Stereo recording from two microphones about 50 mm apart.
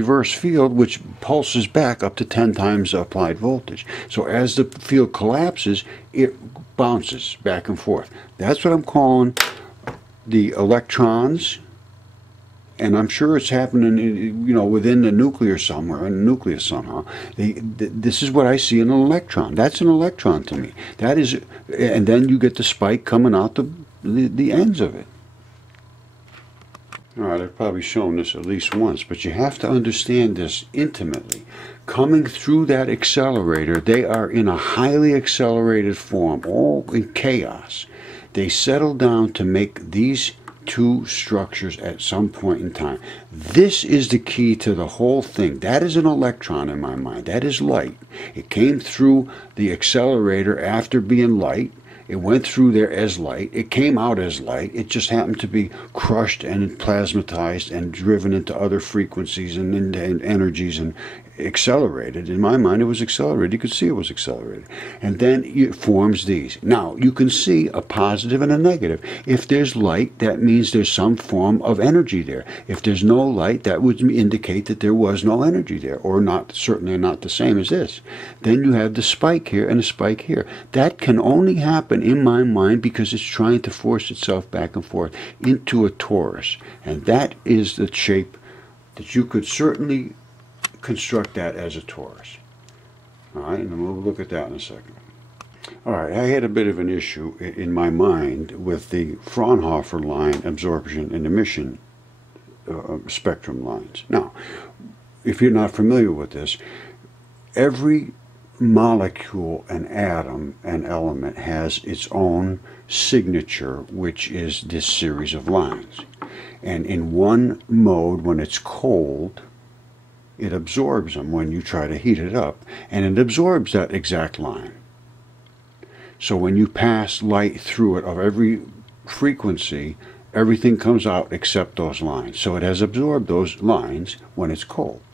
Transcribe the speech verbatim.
reverse field, which pulses back up to ten times the applied voltage. So as the field collapses, it bounces back and forth. That's what I'm calling the electrons, and I'm sure it's happening, you know, within the nuclear somewhere, in the nucleus somehow. The, the, this is what I see in an electron. That's an electron to me. That is, and then you get the spike coming out the the, the ends of it. All right, I've probably shown this at least once, but you have to understand this intimately. Coming through that accelerator, they are in a highly accelerated form, all in chaos. They settle down to make these two structures at some point in time. This is the key to the whole thing. That is an electron in my mind. That is light. It came through the accelerator after being light. It went through there as light. It came out as light. It just happened to be crushed and plasmatized and driven into other frequencies and, and, and energies and accelerated. In my mind, it was accelerated. You could see it was accelerated. And then it forms these. Now, you can see a positive and a negative. If there's light, that means there's some form of energy there. If there's no light, that would indicate that there was no energy there, or not, certainly not the same as this. Then you have the spike here and a spike here. That can only happen in my mind because it's trying to force itself back and forth into a torus. And that is the shape that you could certainly construct that as a torus. All right, and we'll look at that in a second. All right, I had a bit of an issue in my mind with the Fraunhofer line absorption and emission uh, spectrum lines. Now, if you're not familiar with this, every molecule and atom and element has its own signature, which is this series of lines. And in one mode, when it's cold, it absorbs them when you try to heat it up, and it absorbs that exact line. So when you pass light through it of every frequency, everything comes out except those lines. So it has absorbed those lines when it's cold.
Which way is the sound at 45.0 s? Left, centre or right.
Right.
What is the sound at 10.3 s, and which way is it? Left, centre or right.
A man's voice, right.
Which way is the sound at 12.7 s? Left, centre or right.
Right.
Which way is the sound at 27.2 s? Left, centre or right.
Right.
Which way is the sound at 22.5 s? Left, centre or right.
Right.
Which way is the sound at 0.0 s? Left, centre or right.
Right.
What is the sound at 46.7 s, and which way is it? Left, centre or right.
Speech, right.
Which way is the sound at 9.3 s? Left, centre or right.
Centre.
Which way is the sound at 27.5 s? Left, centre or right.
Centre.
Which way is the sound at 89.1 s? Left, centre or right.
Centre.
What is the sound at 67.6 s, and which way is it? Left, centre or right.
Speech, right.